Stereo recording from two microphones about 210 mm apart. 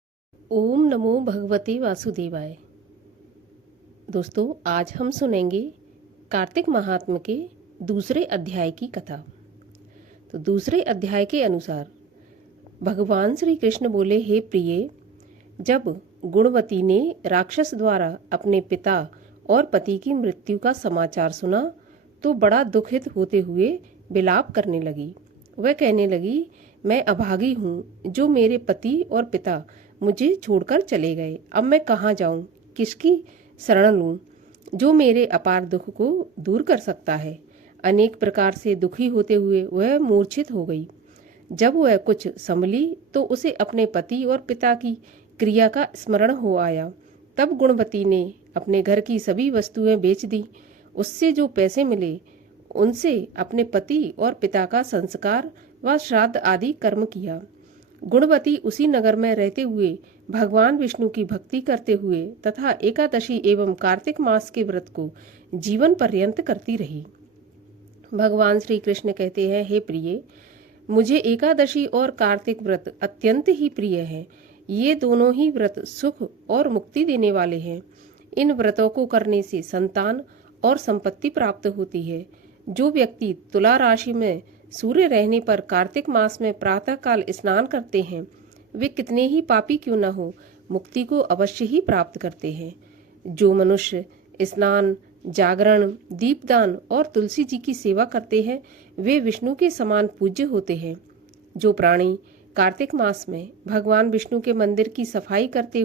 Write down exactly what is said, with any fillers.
ओम नमो भगवते वासुदेवाय। दोस्तों, आज हम सुनेंगे कार्तिक महात्म्य के दूसरे अध्याय की कथा। तो दूसरे अध्याय के अनुसार भगवान श्री कृष्ण बोले, हे प्रिय, जब गुणवती ने राक्षस द्वारा अपने पिता और पति की मृत्यु का समाचार सुना तो बड़ा दुखित होते हुए विलाप करने लगी। वह कहने लगी, मैं अभागी हूँ, जो मेरे पति और पिता मुझे छोड़कर चले गए। अब मैं कहाँ जाऊँ, किसकी शरण लूँ जो मेरे अपार दुख को दूर कर सकता है। अनेक प्रकार से दुखी होते हुए वह मूर्छित हो गई। जब वह कुछ संभली तो उसे अपने पति और पिता की क्रिया का स्मरण हो आया। तब गुणवती ने अपने घर की सभी वस्तुएं बेच दी। उससे जो पैसे मिले उनसे अपने पति और पिता का संस्कार व श्राद्ध आदि कर्म किया। गुणवती उसी नगर में रहते हुए भगवान विष्णु की भक्ति करते हुए तथा एकादशी एवं कार्तिक मास के व्रत को जीवन पर्यंत करती रही। भगवान श्री कृष्ण कहते हैं, हे प्रिय, मुझे एकादशी और कार्तिक व्रत अत्यंत ही प्रिय है। ये दोनों ही व्रत सुख और मुक्ति देने वाले हैं। इन व्रतों को करने से संतान और संपत्ति प्राप्त होती है। जो व्यक्ति तुला राशि में सूर्य रहने पर कार्तिक मास में प्रातः काल स्नान करते हैं, वे कितने ही पापी क्यों न हो, मुक्ति को अवश्य ही प्राप्त करते हैं। जो मनुष्य स्नान, जागरण, दीपदान और तुलसी जी की सेवा करते हैं, वे विष्णु के समान पूज्य होते हैं। जो प्राणी कार्तिक मास में भगवान विष्णु के मंदिर की सफाई करते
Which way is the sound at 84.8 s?
45° right (ahead or behind).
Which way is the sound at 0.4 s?
40° right (ahead or behind).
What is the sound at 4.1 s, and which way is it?
Speech, 40° right (ahead or behind).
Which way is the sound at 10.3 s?
45° right (ahead or behind).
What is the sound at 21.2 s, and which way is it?
A woman's voice, 40° right (ahead or behind).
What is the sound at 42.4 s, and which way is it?
A woman's voice, 40° right (ahead or behind).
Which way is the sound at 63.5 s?
40° right (ahead or behind).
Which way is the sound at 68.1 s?
45° right (ahead or behind).